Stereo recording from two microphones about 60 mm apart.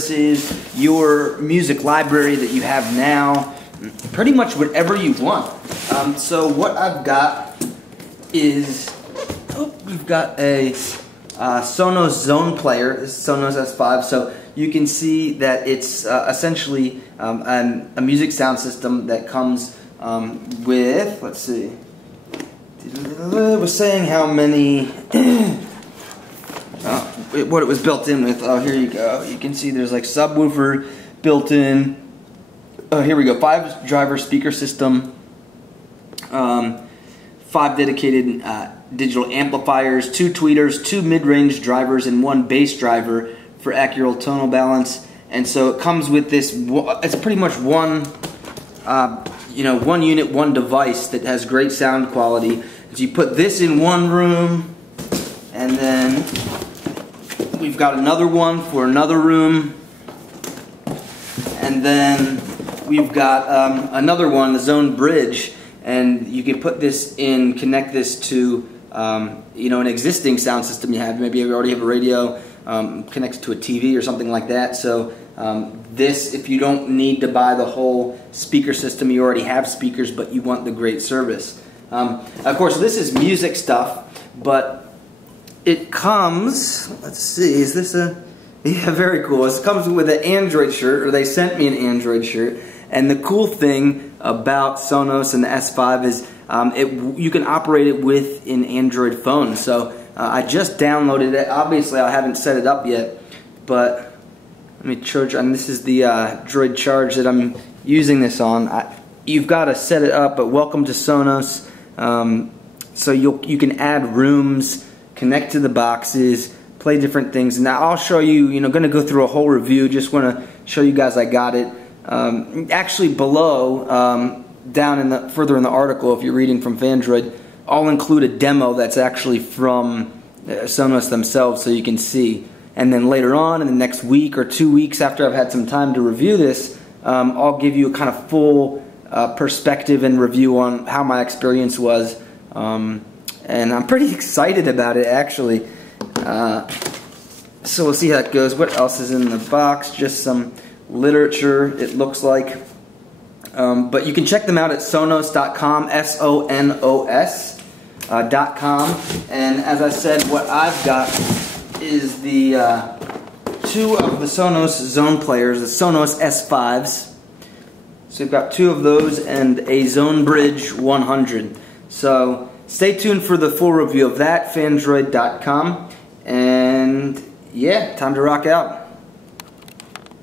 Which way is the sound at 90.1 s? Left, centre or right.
Left.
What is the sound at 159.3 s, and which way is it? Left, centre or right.
Speech, centre.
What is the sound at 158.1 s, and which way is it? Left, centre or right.
Speech, left.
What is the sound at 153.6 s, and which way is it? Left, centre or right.
Speech, left.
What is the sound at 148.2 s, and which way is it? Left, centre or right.
A man's voice, left.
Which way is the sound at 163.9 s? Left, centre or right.
Centre.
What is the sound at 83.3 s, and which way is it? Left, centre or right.
Speech, centre.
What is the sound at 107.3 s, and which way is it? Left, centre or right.
Speech, centre.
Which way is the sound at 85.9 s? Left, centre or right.
Left.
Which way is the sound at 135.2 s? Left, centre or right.
Left.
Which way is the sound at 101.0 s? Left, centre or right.
Left.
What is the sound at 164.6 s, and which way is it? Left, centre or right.
Speech, left.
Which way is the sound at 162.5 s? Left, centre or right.
Centre.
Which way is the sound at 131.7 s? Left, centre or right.
Left.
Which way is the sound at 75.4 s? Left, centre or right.
Left.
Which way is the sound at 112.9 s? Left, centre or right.
Left.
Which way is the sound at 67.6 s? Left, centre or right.
Left.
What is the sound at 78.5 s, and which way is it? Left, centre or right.
Speech, left.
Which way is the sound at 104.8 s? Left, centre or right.
Left.